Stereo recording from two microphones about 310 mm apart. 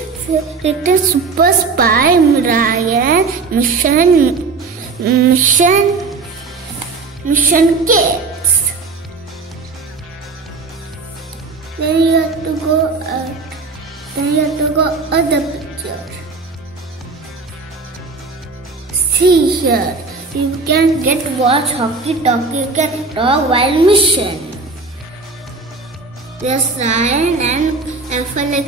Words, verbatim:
It is Super Spy Ryan Mission Mission Mission Kids. Then you have to go out. Then you have to go other picture. See here, you can get watch Hockey Talk. You can talk while mission. There's Ryan and Alpha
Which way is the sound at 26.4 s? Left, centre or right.
Right.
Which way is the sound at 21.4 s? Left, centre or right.
Centre.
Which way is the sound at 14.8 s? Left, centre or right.
Right.